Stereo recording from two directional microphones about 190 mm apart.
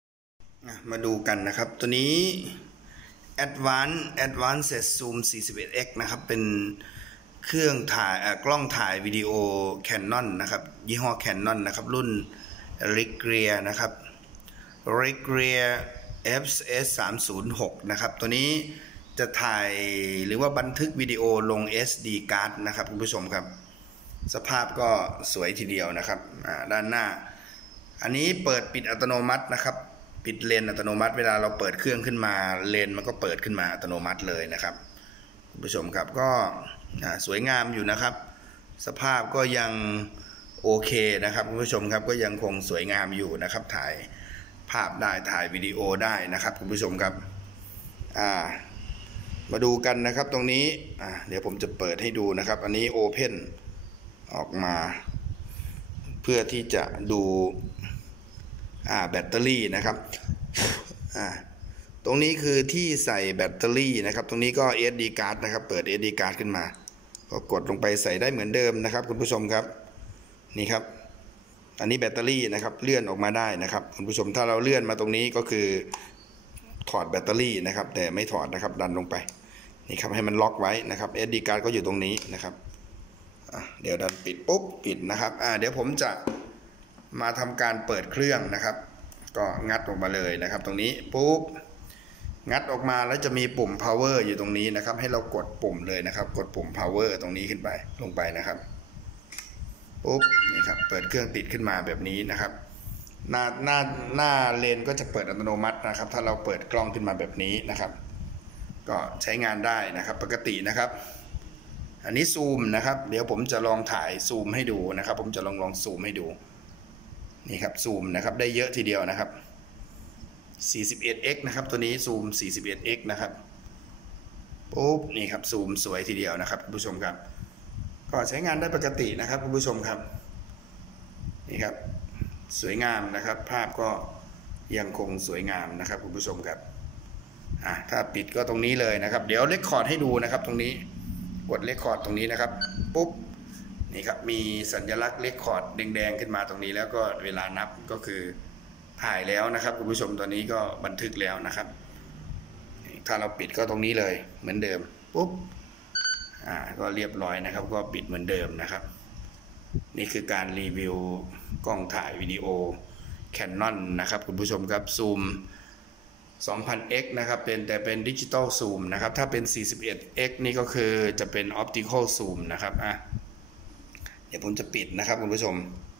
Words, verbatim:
มาดูกันนะครับตัวนี้ Advanced Advanced Zoom สี่สิบเอ็ดเอ็กซ์ นะครับเป็นเครื่องถ่ายกล้องถ่ายวิดีโอ Canon นะครับยี่ห้อ Canon นะครับรุ่น Ringgear นะครับ Ringgear เอฟ เอส สามศูนย์หก นะครับตัวนี้จะถ่ายหรือว่าบันทึกวิดีโอลง เอส ดี card นะครับคุณผู้ชมครับสภาพก็สวยทีเดียวนะครับด้านหน้าอันนี้เปิดปิดอัตโนมัตินะครับปิดเลนอัตโนมัติเวลาเราเปิดเครื่องขึ้นมาเลนมันก็เปิดขึ้นมาอัตโนมัติเลยนะครับคุณผู้ชมครับก็สวยงามอยู่นะครับสภาพก็ยังโอเคนะครับคุณผู้ชมครับก็ยังคงสวยงามอยู่นะครับถ่ายภาพได้ถ่ายวิดีโอได้นะครับคุณผู้ชมครับอ่ามาดูกันนะครับตรงนี้อ่าเดี๋ยวผมจะเปิดให้ดูนะครับอันนี้โอเพนออกมาเพื่อที่จะดูอ่าแบตเตอรี่นะครับอ่าตรงนี้คือที่ใส่แบตเตอรี่นะครับตรงนี้ก็ เอส ดี card นะครับเปิด เอส ดี card ขึ้นมาก็กดลงไปใส่ได้เหมือนเดิมนะครับคุณผู้ชมครับนี่ครับอันนี้แบตเตอรี่นะครับเลื่อนออกมาได้นะครับคุณผู้ชมถ้าเราเลื่อนมาตรงนี้ก็คือถอดแบตเตอรี่นะครับแต่ไม่ถอดนะครับดันลงไปนี่ครับให้มันล็อกไว้นะครับ เอส ดี card ก็อยู่ตรงนี้นะครับเดี๋ยวดันปิดปุ๊บปิดนะครับอ่าเดี๋ยวผมจะมาทำการเปิดเครื่องนะครับก็งัดออกมาเลยนะครับตรงนี้ปุ๊บงัดออกมาแล้วจะมีปุ่ม power อยู่ตรงนี้นะครับให้เรากดปุ่มเลยนะครับกดปุ่ม power ตรงนี้ขึ้นไปลงไปนะครับปุ๊บนี่ครับเปิดเครื่องติดขึ้นมาแบบนี้นะครับหน้าหน้าหน้าเลนก็จะเปิดอัตโนมัตินะครับถ้าเราเปิดกล้องขึ้นมาแบบนี้นะครับก็ใช้งานได้นะครับปกตินะครับอันนี้ซูมนะครับเดี๋ยวผมจะลองถ่ายซูมให้ดูนะครับผมจะลองลองซูมให้ดูนี่ครับซูมนะครับได้เยอะทีเดียวนะครับ สี่สิบเอ็ดเอ็กซ์ นะครับตัวนี้ซูม สี่สิบเอ็ดเอ็กซ์ นะครับปุ๊บนี่ครับซูมสวยทีเดียวนะครับคุณผู้ชมครับก็ใช้งานได้ปกตินะครับคุณผู้ชมครับนี่ครับสวยงามนะครับภาพก็ยังคงสวยงามนะครับคุณผู้ชมครับอ่ะถ้าปิดก็ตรงนี้เลยนะครับเดี๋ยวเรคคอร์ดให้ดูนะครับตรงนี้กดเรคคอร์ดตรงนี้นะครับปุ๊บนี่ครับมีสัญลักษณ์เรคคอร์ดแดงๆขึ้นมาตรงนี้แล้วก็เวลานับก็คือถ่ายแล้วนะครับคุณผู้ชมตอนนี้ก็บันทึกแล้วนะครับถ้าเราปิดก็ตรงนี้เลยเหมือนเดิมปุ๊บอ่าก็เรียบร้อยนะครับก็ปิดเหมือนเดิมนะครับนี่คือการรีวิวกล้องถ่ายวิดีโอ Canon นะครับคุณผู้ชมครับซูม สองพันเอ็กซ์ นะครับเป็นแต่เป็นดิจิตอลซูมนะครับถ้าเป็น สี่สิบเอ็ดเอ็กซ์ นี่ก็คือจะเป็นออปติคอลซูมนะครับอ่ะเดี๋ยวผมจะปิดนะครับคุณผู้ชม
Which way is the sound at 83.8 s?
20° left (ahead or behind).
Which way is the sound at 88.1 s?
Centre (ahead or behind).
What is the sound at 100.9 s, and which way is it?
A man's voice, 10° right (ahead or behind).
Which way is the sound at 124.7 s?
10° right (ahead or behind).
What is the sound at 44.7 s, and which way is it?
A man's voice, centre (ahead or behind).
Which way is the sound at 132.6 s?
5° right (ahead or behind).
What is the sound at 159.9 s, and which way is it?
Speech, 5° right (ahead or behind).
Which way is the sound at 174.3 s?
10° right (ahead or behind).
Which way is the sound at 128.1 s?
10° right (ahead or behind).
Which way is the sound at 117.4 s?
5° right (ahead or behind).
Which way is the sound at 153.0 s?
Centre (ahead or behind).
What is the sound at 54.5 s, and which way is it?
A man's voice, 5° left (ahead or behind).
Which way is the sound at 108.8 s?
5° right (ahead or behind).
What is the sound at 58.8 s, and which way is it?
A man's voice, 10° left (ahead or behind).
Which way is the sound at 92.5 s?
5° right (ahead or behind).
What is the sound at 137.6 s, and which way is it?
A man's voice, 5° right (ahead or behind).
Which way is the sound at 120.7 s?
5° right (ahead or behind).